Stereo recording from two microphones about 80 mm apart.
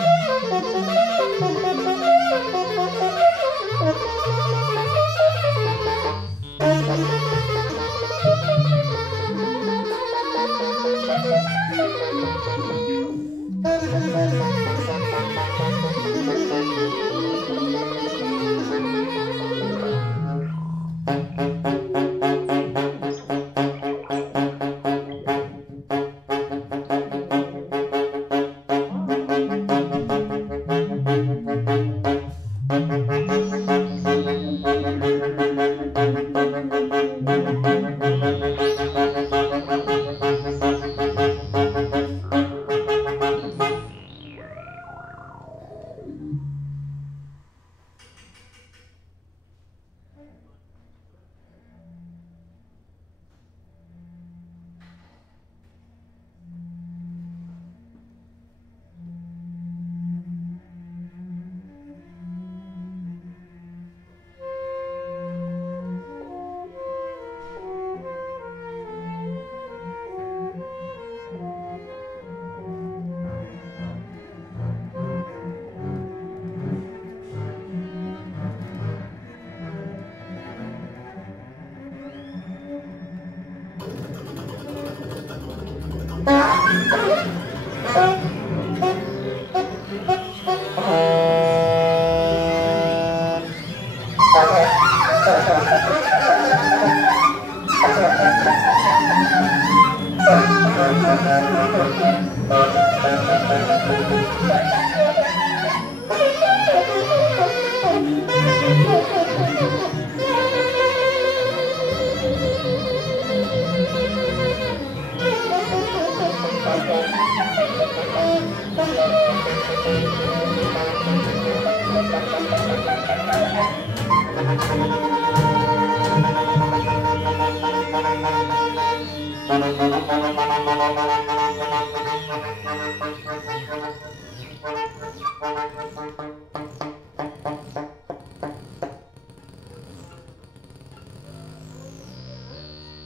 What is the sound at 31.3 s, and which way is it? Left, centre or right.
Music, right.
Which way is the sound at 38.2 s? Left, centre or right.
Right.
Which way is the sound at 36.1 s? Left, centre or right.
Right.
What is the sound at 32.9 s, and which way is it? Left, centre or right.
Clarinet, right.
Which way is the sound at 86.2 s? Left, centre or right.
Right.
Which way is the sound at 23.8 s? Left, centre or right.
Right.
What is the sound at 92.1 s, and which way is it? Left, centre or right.
Music, right.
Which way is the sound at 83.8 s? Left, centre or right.
Right.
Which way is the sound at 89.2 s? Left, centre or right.
Left.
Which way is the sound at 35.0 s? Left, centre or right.
Right.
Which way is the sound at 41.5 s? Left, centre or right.
Right.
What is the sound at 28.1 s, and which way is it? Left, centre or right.
Saxophone, right.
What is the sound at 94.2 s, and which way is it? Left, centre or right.
Dog, right.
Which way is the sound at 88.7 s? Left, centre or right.
Left.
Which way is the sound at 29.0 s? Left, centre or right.
Right.